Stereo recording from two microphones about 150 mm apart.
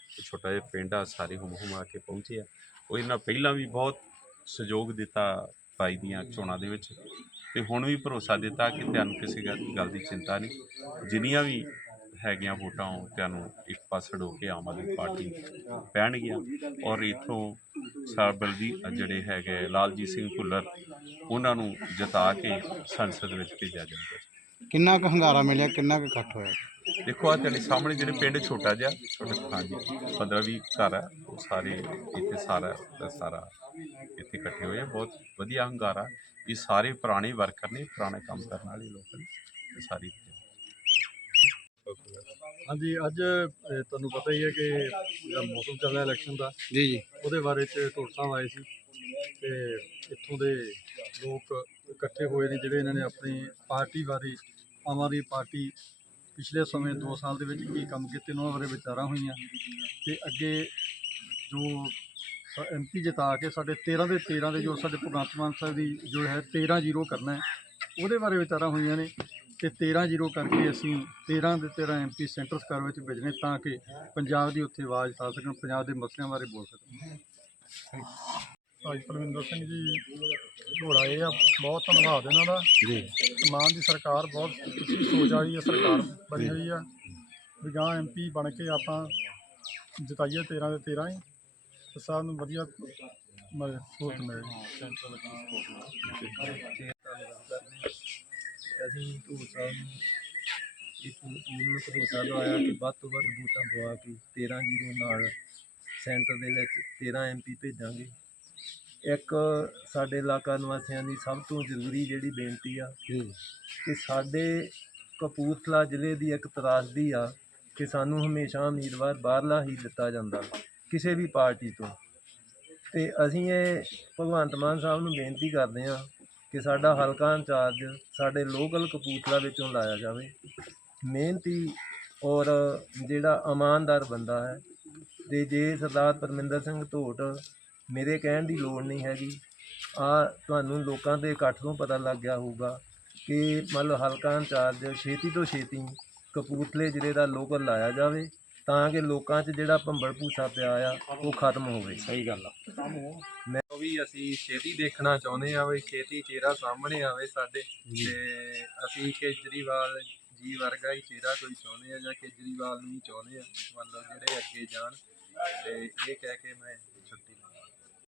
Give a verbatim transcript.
ਛੋਟਾ ਜਿਹਾ ਪਿੰਡ ਆ, ਸਾਰੇ ਹੁਮ ਹੁਮਾ ਕੇ ਪਹੁੰਚੇ ਆ। ਉਹਦੇ ਨਾਲ ਪਹਿਲਾਂ ਵੀ ਬਹੁਤ ਸਹਿਯੋਗ ਦਿੱਤਾ ਬਾਈ ਦੀਆਂ ਚੋਣਾਂ ਦੇ ਵਿੱਚ, ਅਤੇ ਹੁਣ ਵੀ ਭਰੋਸਾ ਦਿੱਤਾ ਕਿ ਤੁਹਾਨੂੰ ਕਿਸੇ ਗੱਲ ਦੀ ਚਿੰਤਾ ਨਹੀਂ, ਜਿੰਨੀਆਂ ਵੀ ਹੈਗੀਆਂ ਵੋਟਾਂ ਉਹ ਤੁਹਾਨੂੰ ਇੱਕ ਪਾਸੜ ਹੋ ਕੇ ਆਮ ਆਦਮੀ ਪਾਰਟੀ ਪੈਣਗੀਆਂ। ਔਰ ਇੱਥੋਂ ਸਰ ਬਲਜੀਤ ਜਿਹੜੇ ਹੈਗੇ ਲਾਲਜੀਤ ਸਿੰਘ ਭੁੱਲਰ, ਉਹਨਾਂ ਨੂੰ ਜਿਤਾ ਕੇ ਸੰਸਦ ਵਿੱਚ ਭੇਜਿਆ ਜਾਊਗਾ। ਕਿੰਨਾ ਕੁ ਹੰਗਾਰਾ ਮਿਲਿਆ, ਕਿੰਨਾ ਕੁ ਇਕੱਠ ਹੋਇਆ? ਦੇਖੋ ਆ ਤੁਹਾਡੇ ਸਾਹਮਣੇ ਜਿਹੜੇ ਪਿੰਡ ਛੋਟਾ ਜਿਹਾ ਹਾਂਜੀ ਪੰਦਰਾਂ ਵੀਹ ਘਰ ਆ, ਉਹ ਸਾਰੇ ਇੱਥੇ ਸਾਰਾ ਸਾਰਾ ਇੱਥੇ ਇਕੱਠੇ ਹੋਏ ਆ। ਬਹੁਤ ਵਧੀਆ ਹੰਗਾਰਾ। ਇਹ ਸਾਰੇ ਪੁਰਾਣੇ ਵਰਕਰ ਨੇ, ਪੁਰਾਣੇ ਕੰਮ ਕਰਨ ਵਾਲੇ ਲੋਕ ਨੇ ਸਾਰੀ। ਹਾਂਜੀ, ਅੱਜ ਤੁਹਾਨੂੰ ਪਤਾ ਹੀ ਹੈ ਕਿ ਜਿਹੜਾ ਮੌਸਮ ਚੱਲ ਰਿਹਾ ਇਲੈਕਸ਼ਨ ਦਾ ਜੀ ਜੀ ਉਹਦੇ ਬਾਰੇ 'ਚ ਢੋਟ ਸਾਹਿਬ ਆਏ ਸੀ, ਅਤੇ ਇੱਥੋਂ ਦੇ ਲੋਕ ਇਕੱਠੇ ਹੋਏ ਨੇ ਜਿਹੜੇ ਇਹਨਾਂ ਨੇ ਆਪਣੀ ਪਾਰਟੀ ਬਾਰੇ, ਆਮ ਆਦਮੀ ਪਾਰਟੀ ਪਿਛਲੇ ਸਮੇਂ ਦੋ ਸਾਲ ਦੇ ਵਿੱਚ ਕੀ ਕੰਮ ਕੀਤੇ ਉਹਨਾਂ ਬਾਰੇ ਵਿਚਾਰਾਂ ਹੋਈਆਂ। ਅਤੇ ਅੱਗੇ ਜੋ ਐਮ ਪੀ ਜਿਤਾ ਕੇ ਸਾਡੇ ਤੇਰ੍ਹਾਂ ਦੇ ਤੇਰ੍ਹਾਂ ਦੇ ਜੋ ਸਾਡੇ ਭਗਵੰਤ ਮਾਨ ਸਾਹਿਬ ਦੀ ਜੋ ਹੈ ਤੇਰ੍ਹਾਂ ਜ਼ੀਰੋ ਕਰਨਾ ਹੈ, ਉਹਦੇ ਬਾਰੇ ਵਿਚਾਰਾਂ ਹੋਈਆਂ ਨੇ। ਅਤੇ ਤੇਰ੍ਹਾਂ ਜ਼ੀਰੋ ਕਰਕੇ ਅਸੀਂ ਤੇਰ੍ਹਾਂ ਦੇ ਤੇਰ੍ਹਾਂ ਐਮ ਪੀ ਸੈਂਟਰ ਸਰਕਾਰ ਵਿੱਚ ਭੇਜਣੇ ਤਾਂ ਕਿ ਪੰਜਾਬ ਦੀ ਉੱਥੇ ਆਵਾਜ਼ ਉਠਾ ਸਕਣ, ਪੰਜਾਬ ਦੇ ਮਸਲਿਆਂ ਬਾਰੇ ਬੋਲ ਸਕਣ। ਭਾਈ ਪਰਵਿੰਦਰ ਸਿੰਘ ਜੀ ਢੋੜਾ ਇਹ ਆ, ਬਹੁਤ ਧੰਨਵਾਦ ਇਹਨਾਂ ਦਾ ਜੀ। ਮਾਨ ਦੀ ਸਰਕਾਰ ਬਹੁਤ ਅੱਛੀ ਸੋਚ ਵਾਲੀ ਹੈ, ਸਰਕਾਰ ਬਣੀ ਹੋਈ ਆ ਵੀ ਗਾਂ ਐਮ ਪੀ ਬਣ ਕੇ ਆਪਾਂ ਜਿਤਾਈਏ ਤੇਰ੍ਹਾਂ ਦੇ ਤੇਰ੍ਹਾਂ ਹੀ, ਅਤੇ ਸਭ ਨੂੰ ਵਧੀਆ ਸਹੂਲਤ ਮਿਲੇ। ਅਸੀਂ ਢੋੜ ਸਾਹਿਬ ਨੂੰ ਇੱਕ ਪੂਰਨ ਭਰੋਸਾ ਦਵਾਇਆ ਕਿ ਵੱਧ ਤੋਂ ਵੱਧ ਵੋਟਾਂ ਪਵਾ ਕੇ ਤੇਰ੍ਹਾਂ ਜ਼ੀਰੋ ਨਾਲ ਸੈਂਟਰ ਦੇ ਵਿੱਚ ਤੇਰ੍ਹਾਂ ਐਮ ਪੀ ਭੇਜਾਂਗੇ। ਇੱਕ ਸਾਡੇ ਇਲਾਕਾ ਨਿਵਾਸੀਆਂ ਦੀ ਸਭ ਤੋਂ ਜ਼ਰੂਰੀ ਜਿਹੜੀ ਬੇਨਤੀ ਆ ਕਿ ਸਾਡੇ ਕਪੂਰਥਲਾ ਜ਼ਿਲ੍ਹੇ ਦੀ ਇੱਕ ਤਰਾਸਦੀ ਆ ਕਿ ਸਾਨੂੰ ਹਮੇਸ਼ਾ ਉਮੀਦਵਾਰ ਬਾਹਰਲਾ ਹੀ ਦਿੱਤਾ ਜਾਂਦਾ ਕਿਸੇ ਵੀ ਪਾਰਟੀ ਤੋਂ, ਅਤੇ ਅਸੀਂ ਇਹ ਭਗਵੰਤ ਮਾਨ ਸਾਹਿਬ ਨੂੰ ਬੇਨਤੀ ਕਰਦੇ ਹਾਂ ਕਿ ਸਾਡਾ ਹਲਕਾ ਇੰਚਾਰਜ ਸਾਡੇ ਲੋਕਲ ਕਪੂਰਥਲਾ ਵਿੱਚੋਂ ਲਾਇਆ ਜਾਵੇ। ਮਿਹਨਤੀ ਔਰ ਜਿਹੜਾ ਇਮਾਨਦਾਰ ਬੰਦਾ ਹੈ, ਅਤੇ ਜੇ ਸਰਦਾਰ ਪਰਮਿੰਦਰ ਸਿੰਘ ਢੋਟ ਮੇਰੇ ਕਹਿਣ ਦੀ ਲੋੜ ਨਹੀਂ ਹੈਗੀ, ਆ ਤੁਹਾਨੂੰ ਲੋਕਾਂ ਦੇ ਇਕੱਠ ਤੋਂ ਪਤਾ ਲੱਗ ਗਿਆ ਹੋਊਗਾ ਕਿ ਮਤਲਬ ਹਲਕਾ ਇੰਚਾਰਜ ਛੇਤੀ ਤੋਂ ਛੇਤੀ ਕਪੂਰਥਲੇ ਜ਼ਿਲ੍ਹੇ ਦਾ ਲੋਕਲ ਲਾਇਆ ਜਾਵੇ ਤਾਂ ਕਿ ਲੋਕਾਂ 'ਚ ਜਿਹੜਾ ਭੰਬਲ ਭੂਸਾ ਪਿਆ ਆ ਉਹ ਖਤਮ ਹੋਵੇ। ਸਹੀ ਗੱਲ ਆ। ਮੈਂ ਵੀ ਅਸੀਂ ਛੇਤੀ ਦੇਖਣਾ ਚਾਹੁੰਦੇ ਹਾਂ ਵੀ ਛੇਤੀ ਚਿਹਰਾ ਸਾਹਮਣੇ ਆਵੇ ਸਾਡੇ, ਅਤੇ ਅਸੀਂ ਕੇਜਰੀਵਾਲ ਜੀ ਵਰਗਾ ਹੀ ਚਿਹਰਾ ਕੋਈ ਚਾਹੁੰਦੇ ਹਾਂ ਜਾਂ ਕੇਜਰੀਵਾਲ ਨੂੰ ਹੀ ਚਾਹੁੰਦੇ ਹਾਂ, ਮਤਲਬ ਜਿਹੜੇ ਅੱਗੇ ਜਾਣ। ਅਤੇ ਇਹ ਕਹਿ ਕੇ ਮੈਂ ਛੁੱਟੀ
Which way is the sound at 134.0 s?
Centre (ahead or behind).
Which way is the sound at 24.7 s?
55° right (ahead or behind).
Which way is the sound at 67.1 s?
Centre (ahead or behind).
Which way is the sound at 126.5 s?
5° right (ahead or behind).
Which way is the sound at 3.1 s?
10° right (ahead or behind).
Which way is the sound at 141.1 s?
5° left (ahead or behind).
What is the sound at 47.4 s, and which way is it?
Speech, 10° right (ahead or behind).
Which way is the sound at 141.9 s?
Centre (ahead or behind).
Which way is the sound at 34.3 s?
15° right (ahead or behind).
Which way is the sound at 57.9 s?
20° right (ahead or behind).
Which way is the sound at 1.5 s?
20° left (ahead or behind).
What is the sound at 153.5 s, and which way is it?
Speech, 5° right (ahead or behind).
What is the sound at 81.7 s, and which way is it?
Speech, centre (ahead or behind).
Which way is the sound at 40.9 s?
60° right (ahead or behind).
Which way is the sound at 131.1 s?
15° right (ahead or behind).